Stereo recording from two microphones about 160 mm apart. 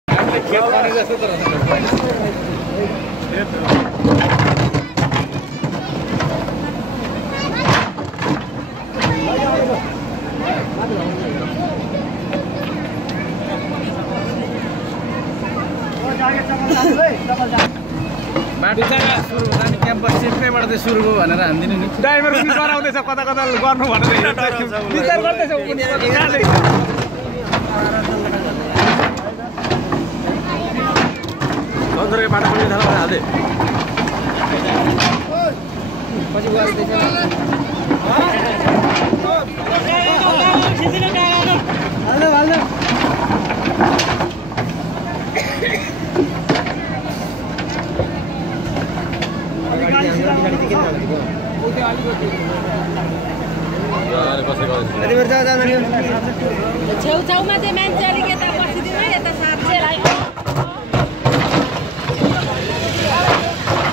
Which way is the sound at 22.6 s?
25° left (ahead or behind).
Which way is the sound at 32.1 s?
20° left (ahead or behind).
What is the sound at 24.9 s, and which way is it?
Speech, 15° left (ahead or behind).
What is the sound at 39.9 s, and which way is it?
Speech, 60° right (ahead or behind).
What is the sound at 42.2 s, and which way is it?
Speech, 90° left.